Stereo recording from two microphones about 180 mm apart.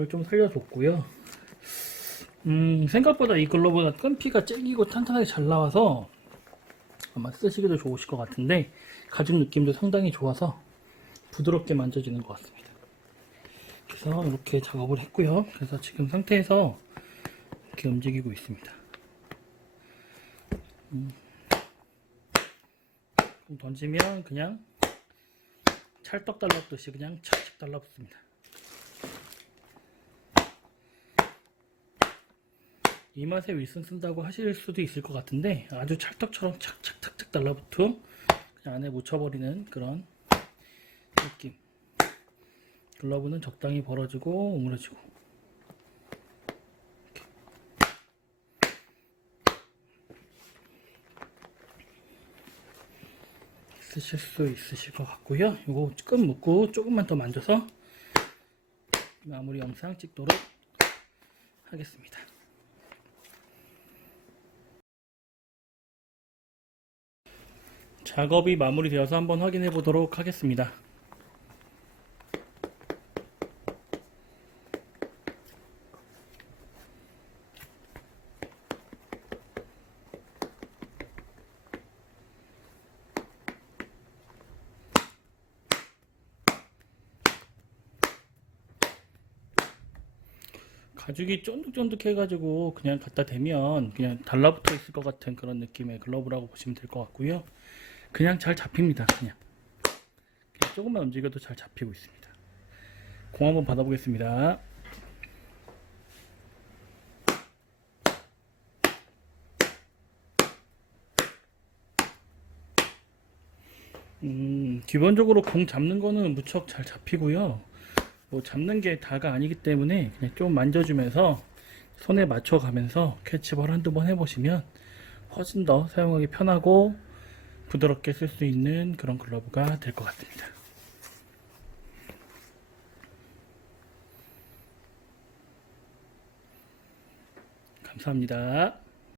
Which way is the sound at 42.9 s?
55° right (ahead or behind).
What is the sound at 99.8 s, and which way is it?
Finger snapping, 10° right (ahead or behind).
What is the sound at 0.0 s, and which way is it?
Speech, 60° right (ahead or behind).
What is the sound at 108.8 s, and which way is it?
Finger snapping, 5° right (ahead or behind).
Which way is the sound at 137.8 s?
60° right (ahead or behind).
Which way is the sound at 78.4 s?
10° right (ahead or behind).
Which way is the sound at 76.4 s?
5° left (ahead or behind).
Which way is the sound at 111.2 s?
Centre (ahead or behind).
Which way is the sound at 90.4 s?
55° right (ahead or behind).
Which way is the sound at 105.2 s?
65° right (ahead or behind).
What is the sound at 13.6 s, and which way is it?
Speech, 40° right (ahead or behind).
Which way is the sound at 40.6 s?
60° right (ahead or behind).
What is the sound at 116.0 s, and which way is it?
Speech, 60° right (ahead or behind).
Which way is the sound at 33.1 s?
60° right (ahead or behind).